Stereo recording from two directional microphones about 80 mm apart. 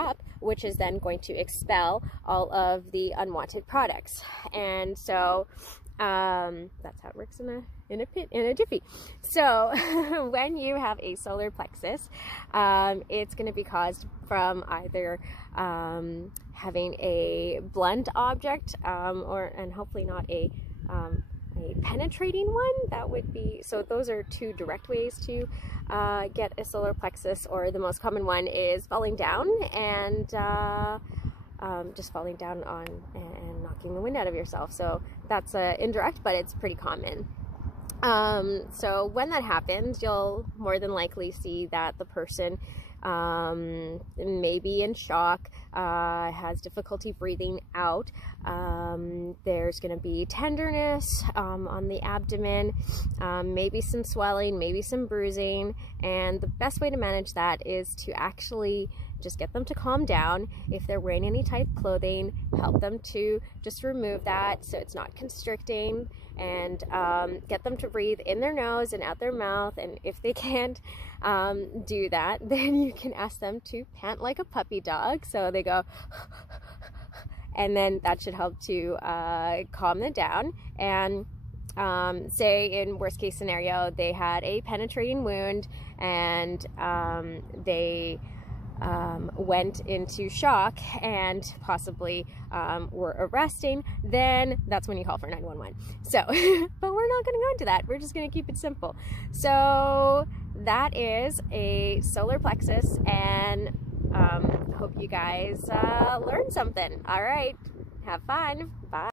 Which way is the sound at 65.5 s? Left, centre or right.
Left.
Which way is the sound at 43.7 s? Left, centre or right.
Left.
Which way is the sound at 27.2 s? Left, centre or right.
Left.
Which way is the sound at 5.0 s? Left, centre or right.
Left.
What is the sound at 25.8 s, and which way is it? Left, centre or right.
Speech, left.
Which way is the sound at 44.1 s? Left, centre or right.
Left.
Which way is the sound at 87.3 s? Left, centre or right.
Left.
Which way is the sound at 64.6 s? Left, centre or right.
Left.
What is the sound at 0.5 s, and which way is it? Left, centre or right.
Speech, left.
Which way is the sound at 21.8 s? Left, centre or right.
Left.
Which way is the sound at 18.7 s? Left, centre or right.
Left.